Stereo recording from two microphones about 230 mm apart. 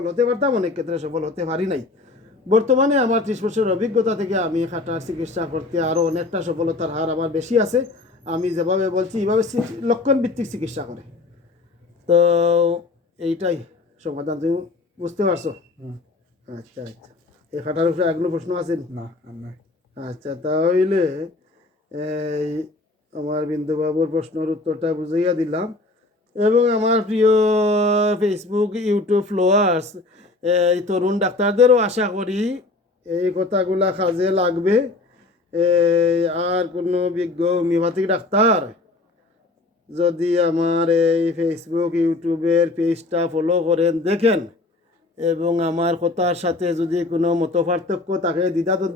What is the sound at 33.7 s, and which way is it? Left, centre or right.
Speech, right.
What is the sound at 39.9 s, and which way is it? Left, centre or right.
Speech, right.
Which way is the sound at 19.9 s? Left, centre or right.
Right.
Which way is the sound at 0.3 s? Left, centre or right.
Right.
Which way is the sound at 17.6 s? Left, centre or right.
Right.